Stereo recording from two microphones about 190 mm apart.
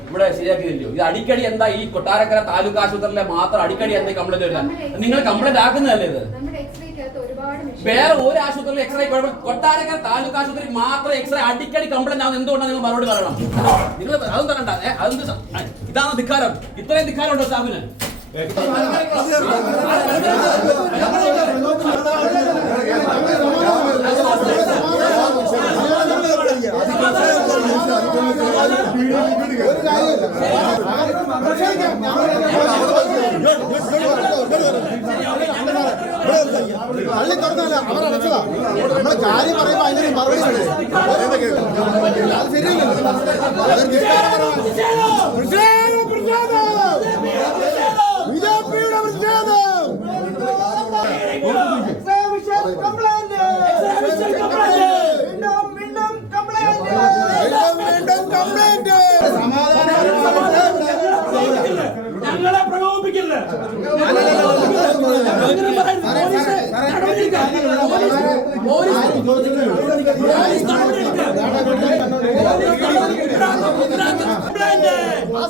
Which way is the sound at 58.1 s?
55° left (ahead or behind).